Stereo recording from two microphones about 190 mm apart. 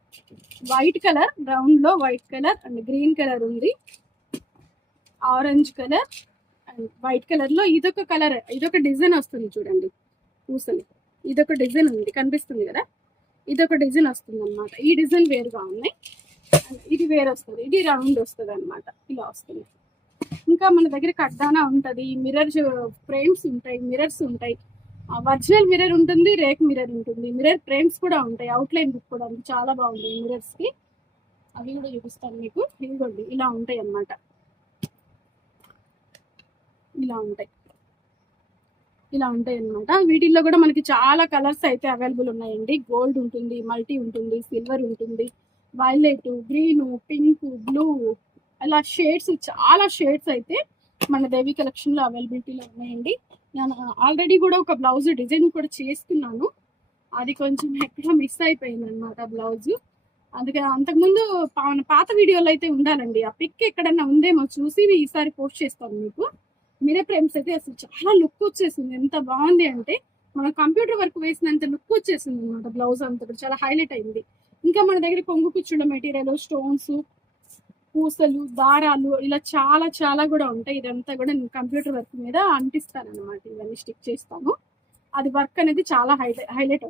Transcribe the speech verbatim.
White colour, brown లో white colour and green colour ఉంది, orange colour and white colour లో ఇదొక colour, ఇదొక డిజైన్ వస్తుంది చూడండి పూసలు. ఇదొక డిజైన్ ఉంది కనిపిస్తుంది కదా, ఇదొక డిజైన్ వస్తుంది అనమాట. ఈ డిజైన్ వేరుగా ఉన్నాయి, ఇది వేరు వస్తుంది, ఇది రౌండ్ వస్తుంది అనమాట, ఇలా వస్తుంది. ఇంకా మన దగ్గర కడ్డానా ఉంటుంది, మిర్రర్ ఫ్రేమ్స్ ఉంటాయి, మిర్రర్స్ ఉంటాయి, ఒరిజినల్ మిర్రర్ ఉంటుంది, రేక్ మిర్రర్ ఉంటుంది, మిర్రర్ ఫ్రేమ్స్ కూడా ఉంటాయి, అవుట్లైన్ పెట్టుకోవడానికి చాలా బాగుంటాయి మిర్రర్స్ కి. అవి కూడా చూపిస్తాను మీకు. ఇదిగోండి ఇలా ఉంటాయి అన్నమాట, ఇలా ఉంటాయి ఇలా ఉంటాయి అన్నమాట. వీటిల్లో కూడా మనకి చాలా కలర్స్ అయితే అవైలబుల్ ఉన్నాయండి. గోల్డ్ ఉంటుంది, మల్టీ ఉంటుంది, సిల్వర్ ఉంటుంది, వైలెట్, గ్రీన్, పింక్, బ్లూ, అలా షేడ్స్, చాలా షేడ్స్ అయితే మన దేవి కలెక్షన్ లో అవైలబిలిటీలో ఉన్నాయండి. నేను ఆల్రెడీ కూడా ఒక బ్లౌజ్ డిజైన్ కూడా చేస్తున్నాను, అది కొంచెం ఎక్కడ మిస్ అయిపోయింది అనమాట బ్లౌజ్. అందుకే అంతకుముందు పాత వీడియోలో అయితే ఉండాలండి, ఆ పిక్ ఎక్కడన్నా ఉందేమో చూసి ఈసారి పోస్ట్ చేస్తాను మీకు. మిర్రర్ ఫ్రేమ్స్ అయితే అసలు చాలా లుక్ వచ్చేసింది, ఎంత బాగుంది అంటే మనం కంప్యూటర్ వర్క్ వేసినంత లుక్ వచ్చేసింది అనమాట. బ్లౌజ్ అంతా చాలా హైలైట్ అయింది. ఇంకా మన దగ్గర కొంగు కుచ్చుళ్ళ మెటీరియల్, స్టోన్స్, పూసలు, దారాలు, ఇలా చాలా చాలా కూడా ఉంటాయి. ఇదంతా కూడా నేను కంప్యూటర్ వర్క్ మీద అంటిస్తాను అనమాట, ఇవన్నీ స్టిక్ చేస్తాను. అది వర్క్ అనేది చాలా హైలైట్ హైలైట్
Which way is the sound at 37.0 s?
20° right (ahead or behind).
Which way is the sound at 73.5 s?
15° right (ahead or behind).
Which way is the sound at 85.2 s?
15° right (ahead or behind).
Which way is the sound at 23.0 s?
15° right (ahead or behind).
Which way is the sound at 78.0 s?
20° right (ahead or behind).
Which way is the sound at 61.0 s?
15° right (ahead or behind).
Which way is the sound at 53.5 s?
30° right (ahead or behind).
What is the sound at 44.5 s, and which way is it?
A woman's voice, 10° right (ahead or behind).